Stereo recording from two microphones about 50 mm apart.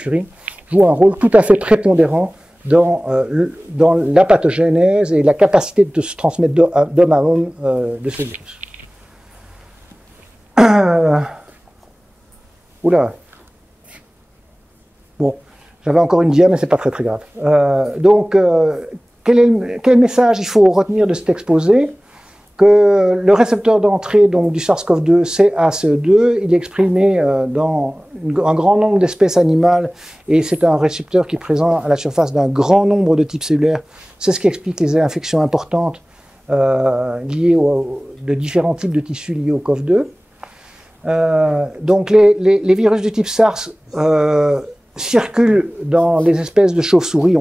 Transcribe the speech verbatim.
joue un rôle tout à fait prépondérant dans, euh, dans la pathogénèse et la capacité de se transmettre d'homme à homme euh, de ce virus. Euh... Oula. Bon, j'avais encore une dia, mais c'est pas très très grave. Euh, donc, euh, quel, est le, quel message il faut retenir de cet exposé? Que le récepteur d'entrée donc du SARS CoV deux, c'est A C E deux, il est exprimé euh, dans une, un grand nombre d'espèces animales et c'est un récepteur qui est présent à la surface d'un grand nombre de types cellulaires. C'est ce qui explique les infections importantes euh, liées au, de différents types de tissus liés au CoV deux. Euh, donc les, les, les virus du type SARS euh, circulent dans les espèces de chauves-souris.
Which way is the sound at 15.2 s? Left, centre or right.
Centre.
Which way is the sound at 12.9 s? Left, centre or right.
Centre.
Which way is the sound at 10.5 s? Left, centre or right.
Centre.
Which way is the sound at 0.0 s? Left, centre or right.
Right.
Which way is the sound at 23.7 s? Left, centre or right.
Centre.